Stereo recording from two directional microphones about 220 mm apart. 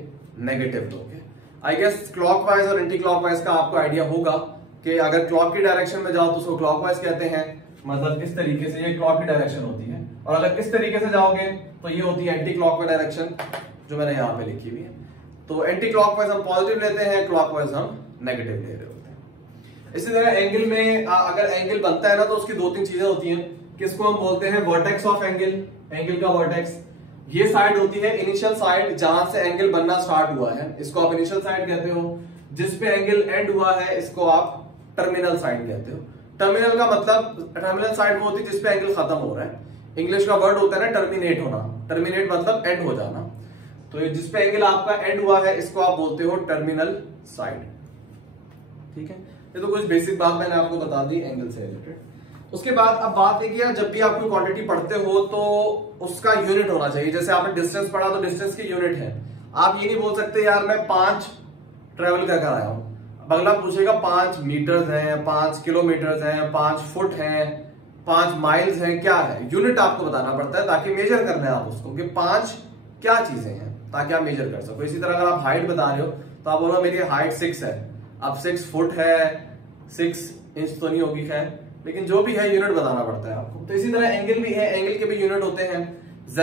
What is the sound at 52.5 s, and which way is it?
A man's voice, 25° right (ahead or behind).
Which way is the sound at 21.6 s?
15° right (ahead or behind).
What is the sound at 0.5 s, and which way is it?
A man's voice, 15° right (ahead or behind).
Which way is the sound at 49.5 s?
10° right (ahead or behind).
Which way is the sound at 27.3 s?
10° right (ahead or behind).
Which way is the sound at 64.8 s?
10° right (ahead or behind).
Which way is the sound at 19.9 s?
15° right (ahead or behind).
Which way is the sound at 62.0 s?
15° right (ahead or behind).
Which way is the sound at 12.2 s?
15° right (ahead or behind).